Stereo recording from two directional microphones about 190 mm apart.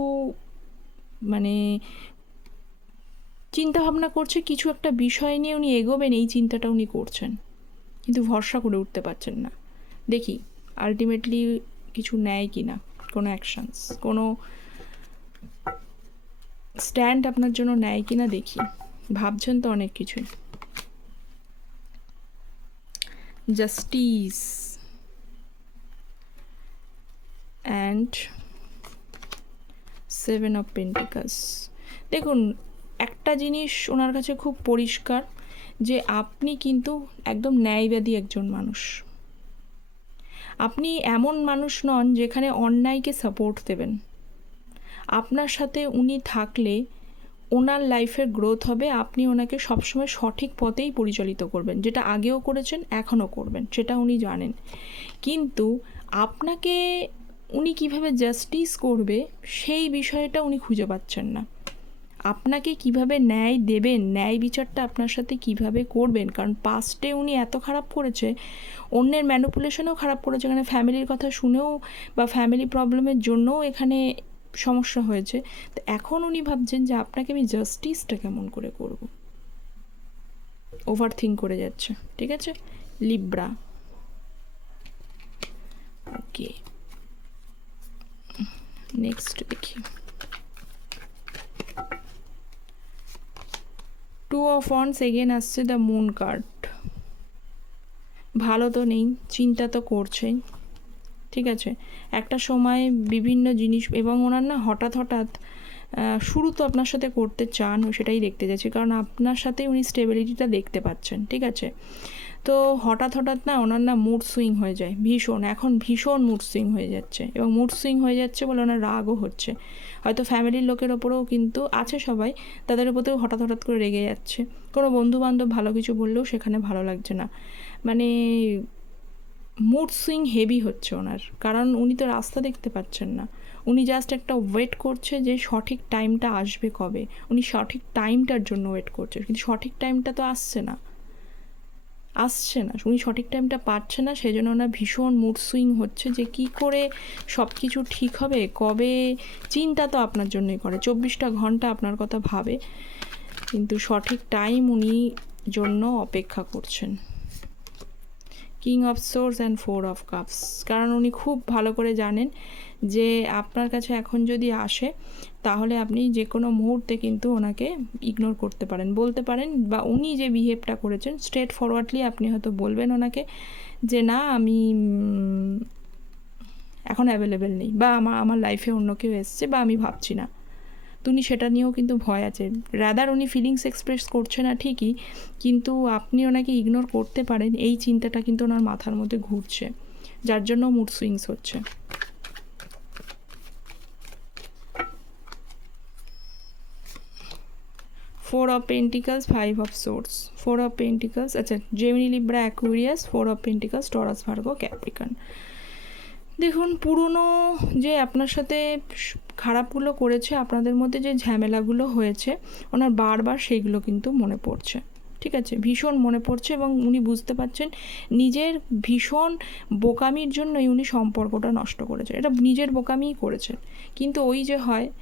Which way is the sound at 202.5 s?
40° left (ahead or behind).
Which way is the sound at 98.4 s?
40° left (ahead or behind).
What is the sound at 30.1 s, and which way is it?
A woman's voice, 45° left (ahead or behind).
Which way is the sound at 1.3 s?
30° left (ahead or behind).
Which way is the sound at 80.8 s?
40° left (ahead or behind).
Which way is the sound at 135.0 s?
40° left (ahead or behind).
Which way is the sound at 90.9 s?
10° left (ahead or behind).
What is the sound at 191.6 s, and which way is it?
Typing, 10° left (ahead or behind).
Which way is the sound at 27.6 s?
40° left (ahead or behind).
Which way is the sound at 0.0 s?
35° left (ahead or behind).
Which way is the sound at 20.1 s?
10° left (ahead or behind).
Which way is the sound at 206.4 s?
40° left (ahead or behind).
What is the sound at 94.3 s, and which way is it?
Speech, 45° left (ahead or behind).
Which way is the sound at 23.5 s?
65° left (ahead or behind).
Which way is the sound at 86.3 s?
45° left (ahead or behind).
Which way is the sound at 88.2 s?
45° left (ahead or behind).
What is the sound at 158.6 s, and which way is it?
Speech, 40° left (ahead or behind).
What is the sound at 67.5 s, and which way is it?
Speech, 35° left (ahead or behind).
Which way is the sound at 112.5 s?
40° left (ahead or behind).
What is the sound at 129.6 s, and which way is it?
Speech, 35° left (ahead or behind).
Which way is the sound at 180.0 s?
40° left (ahead or behind).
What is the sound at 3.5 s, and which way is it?
Speech, 35° left (ahead or behind).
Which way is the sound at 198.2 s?
40° left (ahead or behind).